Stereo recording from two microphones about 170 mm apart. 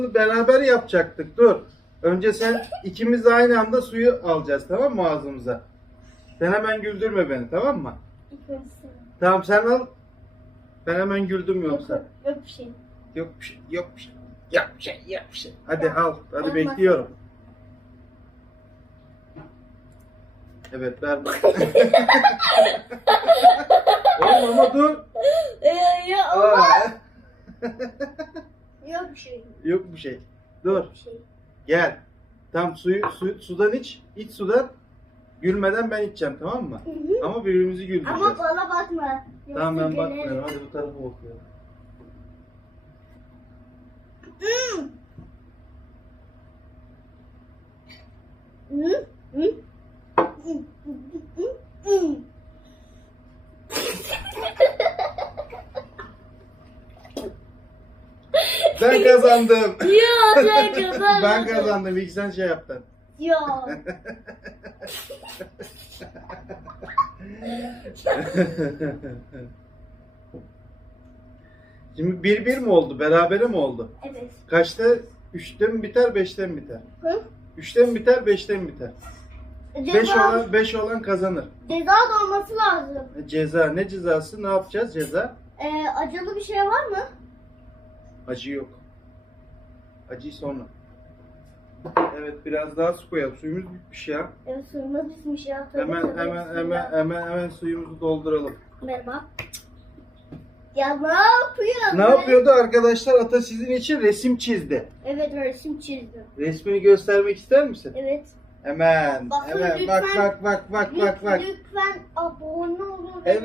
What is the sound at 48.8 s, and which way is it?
Hiccup, 10° right (ahead or behind).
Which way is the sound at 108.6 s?
Centre (ahead or behind).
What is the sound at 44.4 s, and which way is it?
A woman's voice, 10° right (ahead or behind).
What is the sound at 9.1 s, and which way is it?
A man's voice, centre (ahead or behind).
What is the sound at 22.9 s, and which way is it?
Laughter, 10° right (ahead or behind).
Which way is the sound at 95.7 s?
5° left (ahead or behind).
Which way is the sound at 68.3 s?
Centre (ahead or behind).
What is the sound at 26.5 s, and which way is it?
Babbling, 10° right (ahead or behind).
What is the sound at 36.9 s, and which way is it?
A woman's voice, 10° right (ahead or behind).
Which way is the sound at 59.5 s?
Centre (ahead or behind).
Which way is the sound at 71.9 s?
Centre (ahead or behind).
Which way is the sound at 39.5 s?
10° left (ahead or behind).